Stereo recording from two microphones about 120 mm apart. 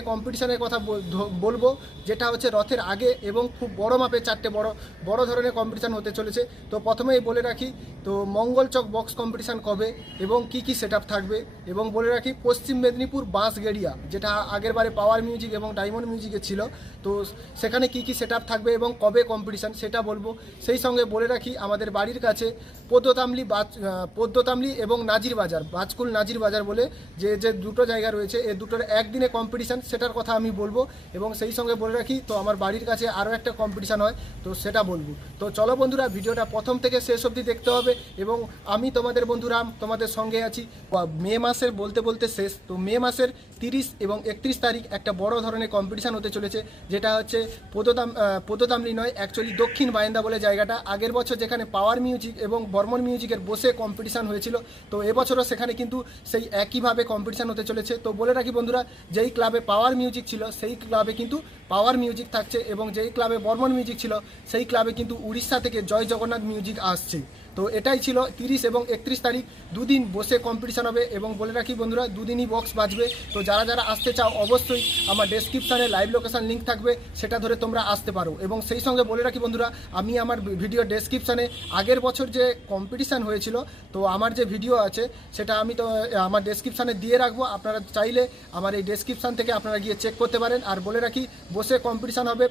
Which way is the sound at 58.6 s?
50° right (ahead or behind).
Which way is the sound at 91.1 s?
50° right (ahead or behind).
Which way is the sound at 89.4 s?
Centre (ahead or behind).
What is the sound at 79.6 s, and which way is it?
Speech, 50° right (ahead or behind).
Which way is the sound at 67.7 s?
50° right (ahead or behind).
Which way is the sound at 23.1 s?
5° right (ahead or behind).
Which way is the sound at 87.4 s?
Centre (ahead or behind).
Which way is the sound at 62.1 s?
50° right (ahead or behind).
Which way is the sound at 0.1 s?
5° right (ahead or behind).